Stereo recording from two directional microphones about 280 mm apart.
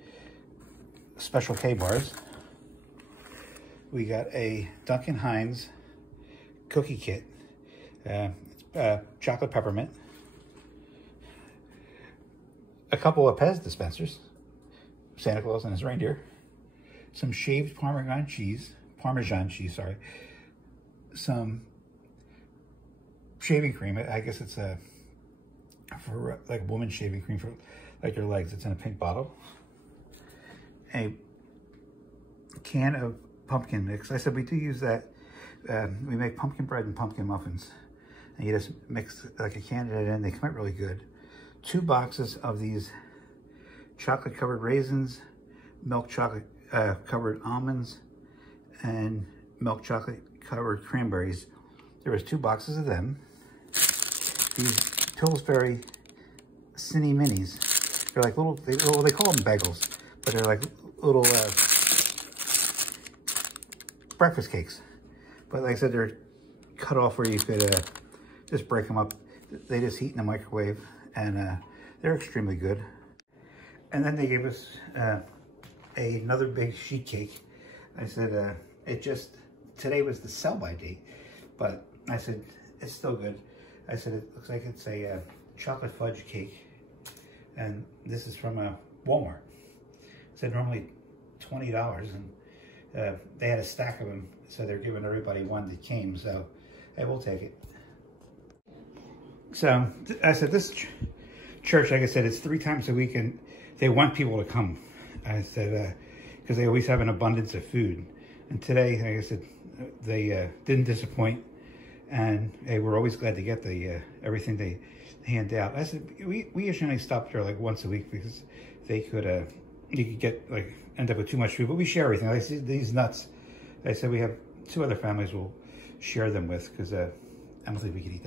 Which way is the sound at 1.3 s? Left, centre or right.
Centre.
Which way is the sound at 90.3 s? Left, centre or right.
Centre.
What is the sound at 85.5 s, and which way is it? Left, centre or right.
Speech, centre.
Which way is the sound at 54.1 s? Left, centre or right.
Centre.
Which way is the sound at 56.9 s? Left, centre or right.
Centre.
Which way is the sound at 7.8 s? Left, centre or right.
Centre.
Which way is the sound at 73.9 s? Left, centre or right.
Centre.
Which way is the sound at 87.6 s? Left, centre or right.
Centre.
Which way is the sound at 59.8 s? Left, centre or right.
Centre.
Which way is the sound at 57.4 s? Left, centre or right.
Centre.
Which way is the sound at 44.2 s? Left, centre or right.
Centre.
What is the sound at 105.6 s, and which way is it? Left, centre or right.
Speech, centre.